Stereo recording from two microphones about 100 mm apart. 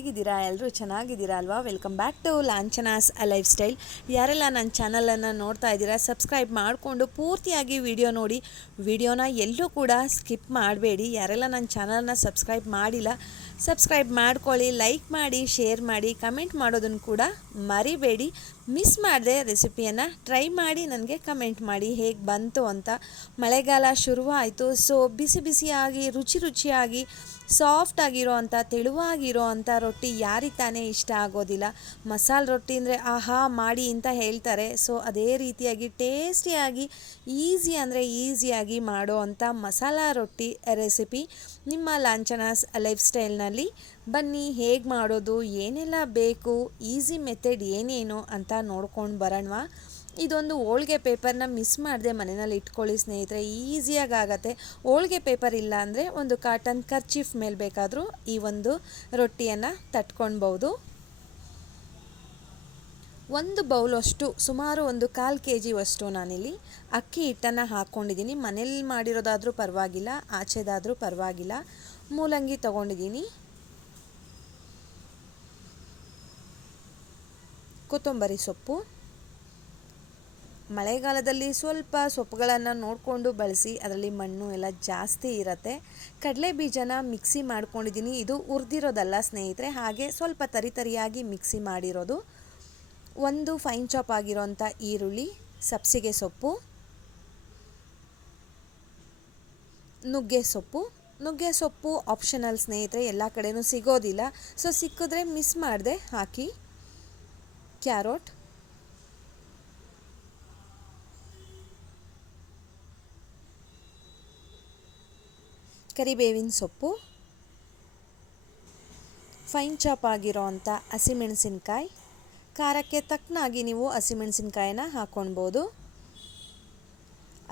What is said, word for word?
ಹೇಗಿದ್ದೀರಾ ಎಲ್ಲರೂ ಚೆನ್ನಾಗಿದ್ದೀರಾ ಅಲ್ವಾ? Welcome back to ಲಾಂಛನಾಸ್ life style. ಯಾರೆಲ್ಲ ನನ್ನ ಚಾನಲನ್ನು ನೋಡ್ತಾ ಇದ್ದೀರಾ ಸಬ್ಸ್ಕ್ರೈಬ್ ಮಾಡಿಕೊಂಡು ಪೂರ್ತಿಯಾಗಿ ವಿಡಿಯೋ ನೋಡಿ. ವಿಡಿಯೋನ ಎಲ್ಲೂ ಕೂಡ ಸ್ಕಿಪ್ ಮಾಡಬೇಡಿ. ಯಾರೆಲ್ಲ ನನ್ನ ಚಾನಲನ್ನು ಸಬ್ಸ್ಕ್ರೈಬ್ ಮಾಡಿಲ್ಲ ಸಬ್ಸ್ಕ್ರೈಬ್ ಮಾಡ್ಕೊಳ್ಳಿ, ಲೈಕ್ ಮಾಡಿ, ಶೇರ್ ಮಾಡಿ, ಕಮೆಂಟ್ ಮಾಡೋದನ್ನು ಕೂಡ ಮರಿಬೇಡಿ. ಮಿಸ್ ಮಾಡದೆ ರೆಸಿಪಿಯನ್ನು ಟ್ರೈ ಮಾಡಿ ನನಗೆ ಕಮೆಂಟ್ ಮಾಡಿ ಹೇಗೆ ಬಂತು ಅಂತ. ಮಳೆಗಾಲ ಶುರುವಾಯಿತು, ಸೊ ಬಿಸಿ ಬಿಸಿಯಾಗಿ ರುಚಿ ರುಚಿಯಾಗಿ ಸಾಫ್ಟಾಗಿರೋ ಅಂಥ ತೆಳುವಾಗಿರೋ ಅಂಥ ರೊಟ್ಟಿ ಯಾರಿಗೆ ತಾನೇ ಇಷ್ಟ ಆಗೋದಿಲ್ಲ. ಮಸಾಲೆ ರೊಟ್ಟಿ ಅಂದರೆ ಆಹಾ ಮಾಡಿ ಅಂತ ಹೇಳ್ತಾರೆ. ಸೊ ಅದೇ ರೀತಿಯಾಗಿ ಟೇಸ್ಟಿಯಾಗಿ ಈಸಿ ಅಂದರೆ ಈಸಿಯಾಗಿ ಮಾಡೋ ಅಂಥ ಮಸಾಲ ರೊಟ್ಟಿ ರೆಸಿಪಿ ನಿಮ್ಮ ಲಾಂಛನಾಸ್ ಲೈಫ್ ಸ್ಟೈಲ್ನಲ್ಲಿ. ಬನ್ನಿ ಹೇಗೆ ಮಾಡೋದು, ಏನೆಲ್ಲ ಬೇಕು, ಈಸಿ ಮೆಥಡ್ ಏನೇನು ಅಂತ ನೋಡ್ಕೊಂಡು ಬರೋಣವಾ. ಇದೊಂದು ಹೋಳಿಗೆ ಪೇಪರ್ನ ಮಿಸ್ ಮಾಡದೆ ಮನೆಯಲ್ಲಿ ಇಟ್ಕೊಳ್ಳಿ ಸ್ನೇಹಿತರೆ, ಈಸಿಯಾಗಿ ಆಗುತ್ತೆ. ಹೋಳಿಗೆ ಪೇಪರ್ ಇಲ್ಲ ಅಂದರೆ ಒಂದು ಕಾಟನ್ ಕರ್ಚೀಫ್ ಮೇಲೆ ಬೇಕಾದರೂ ಈ ಒಂದು ರೊಟ್ಟಿಯನ್ನು ತಟ್ಕೊಳ್ಬೋದು. ಒಂದು ಬೌಲಷ್ಟು ಸುಮಾರು ಒಂದು ಕಾಲು ಕೆ ಜಿಯಷ್ಟು ನಾನಿಲ್ಲಿ ಅಕ್ಕಿ ಹಿಟ್ಟನ್ನು ಹಾಕ್ಕೊಂಡಿದ್ದೀನಿ. ಮನೇಲಿ ಮಾಡಿರೋದಾದರೂ ಪರವಾಗಿಲ್ಲ, ಆಚೆದಾದರೂ ಪರವಾಗಿಲ್ಲ. ಮೂಲಂಗಿ ತೊಗೊಂಡಿದ್ದೀನಿ, ಕೊತ್ತಂಬರಿ ಸೊಪ್ಪು. ಮಳೆಗಾಲದಲ್ಲಿ ಸ್ವಲ್ಪ ಸೊಪ್ಪುಗಳನ್ನು ನೋಡಿಕೊಂಡು ಬಳಸಿ, ಅದರಲ್ಲಿ ಮಣ್ಣು ಎಲ್ಲ ಜಾಸ್ತಿ ಇರುತ್ತೆ. ಕಡಲೆ ಬೀಜನ ಮಿಕ್ಸಿ ಮಾಡ್ಕೊಂಡಿದ್ದೀನಿ. ಇದು ಹುರಿದಿರೋದಲ್ಲ ಸ್ನೇಹಿತರೆ, ಹಾಗೆ ಸ್ವಲ್ಪ ತರಿ ತರಿಯಾಗಿ ಮಿಕ್ಸಿ ಮಾಡಿರೋದು. ಒಂದು ಫೈನ್ ಚಾಪ್ ಆಗಿರೋಂಥ ಈರುಳ್ಳಿ, ಸಬ್ಸಿಗೆ ಸೊಪ್ಪು, ನುಗ್ಗೆ ಸೊಪ್ಪು. ನುಗ್ಗೆ ಸೊಪ್ಪು ಆಪ್ಷನಲ್ ಸ್ನೇಹಿತರೆ, ಎಲ್ಲ ಕಡೆನೂ ಸಿಗೋದಿಲ್ಲ. ಸೊ ಸಿಕ್ಕಿದ್ರೆ ಮಿಸ್ ಮಾಡದೆ ಹಾಕಿ. ಕ್ಯಾರೋಟ್, ಕರಿಬೇವಿನ ಸೊಪ್ಪು, ಫೈನ್ ಚಾಪ್ ಆಗಿರೋ ಅಂಥ ಹಸಿಮೆಣಸಿನ್ಕಾಯಿ. ಖಾರಕ್ಕೆ ತಕ್ಕನಾಗಿ ನೀವು ಹಸಿಮೆಣಸಿನ್ಕಾಯಿನ ಹಾಕ್ಕೊಳ್ಬೋದು.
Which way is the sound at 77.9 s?
30° left (ahead or behind).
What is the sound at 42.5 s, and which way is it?
A woman's voice, 60° left (ahead or behind).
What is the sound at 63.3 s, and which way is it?
Speech, 40° left (ahead or behind).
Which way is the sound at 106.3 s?
40° left (ahead or behind).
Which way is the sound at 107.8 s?
40° left (ahead or behind).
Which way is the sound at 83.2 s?
25° left (ahead or behind).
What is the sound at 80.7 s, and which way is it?
Speech, 30° left (ahead or behind).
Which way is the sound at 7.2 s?
80° left.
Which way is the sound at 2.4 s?
55° left (ahead or behind).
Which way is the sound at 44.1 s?
55° left (ahead or behind).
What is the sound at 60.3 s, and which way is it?
A woman's voice, 45° left (ahead or behind).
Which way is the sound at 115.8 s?
45° left (ahead or behind).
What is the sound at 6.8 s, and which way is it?
Speech, 55° left (ahead or behind).